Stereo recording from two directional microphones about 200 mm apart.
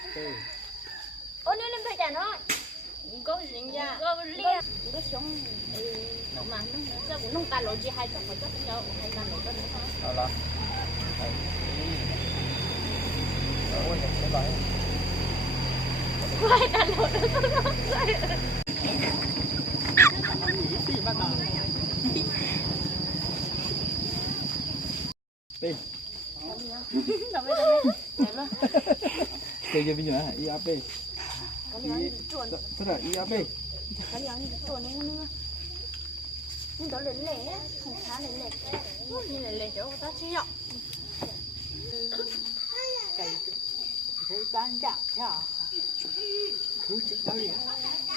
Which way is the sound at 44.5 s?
5° right (ahead or behind).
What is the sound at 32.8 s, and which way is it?
Cricket, 35° left (ahead or behind).